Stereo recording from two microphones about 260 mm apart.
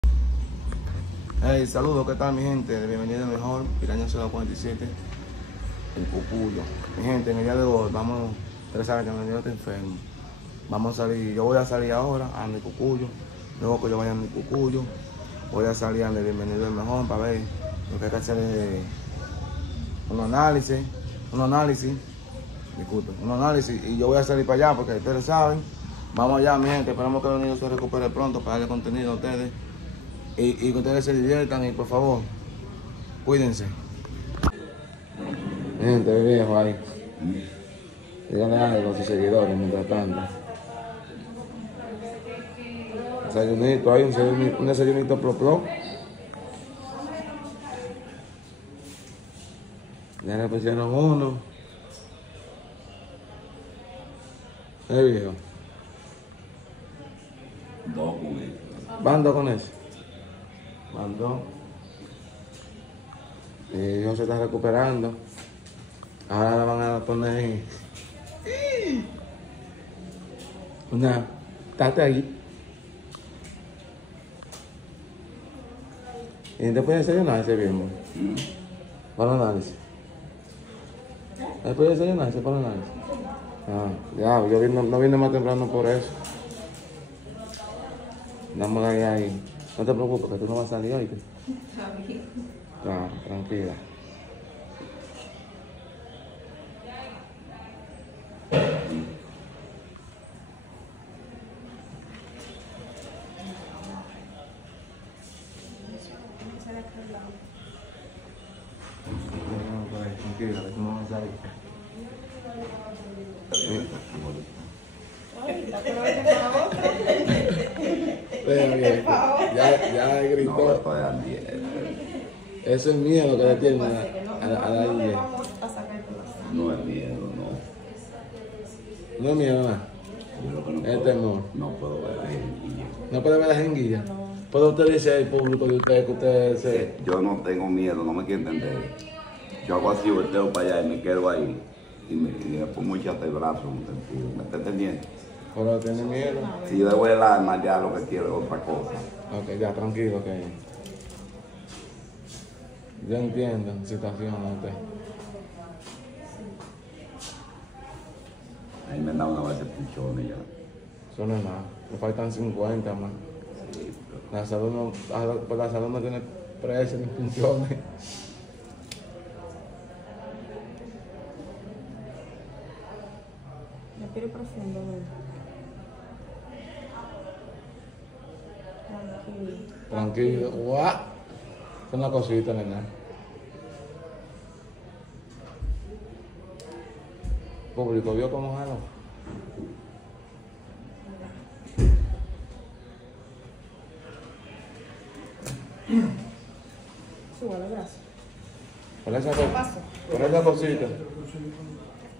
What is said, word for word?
Hey, saludos, ¿qué tal mi gente? Bienvenido mejor, Piraña Soda cuarenta y siete, el Pupullo. Mi gente, en el día de hoy vamos, ustedes saben que mi niño está enfermo. Vamos a salir, yo voy a salir ahora a mi Pupullo. Luego que yo vaya a mi Pupullo, voy a salir a mi Bienvenido el Mejor para ver lo que hay que hacer es un análisis, un análisis, disculpen, un análisis y yo voy a salir para allá porque ustedes saben. Vamos allá, mi gente, esperamos que el niño se recupere pronto para darle contenido a ustedes y, y que ustedes se diviertan y por favor, cuídense. Mi gente, el viejo ahí, díganle algo a sus seguidores mientras tanto. Desayunito, hay un desayunito, un desayunito pro pro. Ya le pusieron uno. ¿Eh, viejo? Dos con eso. ¿Van dos con eso? Van dos. Y yo se está recuperando. Ahora la van a poner una tata ahí. Y después de desayunar ese mismo. Mm. Para el análisis. Después de desayunar ese para el análisis. Ah, ya, yo vine, no vine más temprano por eso. Damos ahí ahí. No te preocupes, que tú no vas a salir hoy. Claro, tranquila. Tranquila, que tú no vas a salir. Bien, ya, ya gritó. Eso es miedo que le tiene a, a, a la I E. No es miedo, no. No es miedo, nada. No es temor. No puedo ver la jenguilla. ¿No puede ver la jenguilla? ¿Puede usted decir al público de usted que usted se...? Yo no tengo miedo, no me quiere entender. Yo hago así, volteo para allá y me quedo ahí. Y, me, y después me echate el brazo, ¿me está entendiendo? ¿Pero tiene miedo? Si yo debo el alma, ya lo que quiero es otra cosa. Ok, ya, tranquilo, ok. Yo entiendo la situación de usted. Ahí me da una base de pichones ya. Eso no es nada, me faltan cincuenta más. Sí, pero... La salud no, pues la salud no tiene precio ni pinchones. Respiro profundo, ¿verdad? Tranquilo. Tranquilo. ¡Guau! Es una cosita, nena. ¿Público vio cómo jaló? Suba los brazos. Por esa, por esa cosita.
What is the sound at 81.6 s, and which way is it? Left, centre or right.
Speech, centre.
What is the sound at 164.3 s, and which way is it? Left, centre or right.
A man's voice, centre.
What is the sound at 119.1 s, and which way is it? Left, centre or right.
Chuckle, centre.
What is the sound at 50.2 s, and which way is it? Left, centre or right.
Speech, centre.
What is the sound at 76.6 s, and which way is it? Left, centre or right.
Speech, centre.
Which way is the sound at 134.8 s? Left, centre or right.
Centre.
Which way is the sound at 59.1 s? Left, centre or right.
Centre.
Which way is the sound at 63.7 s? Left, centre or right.
Centre.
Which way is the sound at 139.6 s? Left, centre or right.
Centre.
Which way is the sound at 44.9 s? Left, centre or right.
Centre.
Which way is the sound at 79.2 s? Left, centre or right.
Centre.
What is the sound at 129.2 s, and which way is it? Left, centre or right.
A man's voice, centre.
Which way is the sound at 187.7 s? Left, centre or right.
Centre.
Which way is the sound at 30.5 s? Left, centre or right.
Centre.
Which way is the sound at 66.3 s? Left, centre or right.
Centre.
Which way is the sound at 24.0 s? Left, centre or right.
Centre.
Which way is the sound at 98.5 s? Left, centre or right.
Centre.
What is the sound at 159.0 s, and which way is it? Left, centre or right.
A man's voice, centre.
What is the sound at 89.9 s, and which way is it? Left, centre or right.
Speech, centre.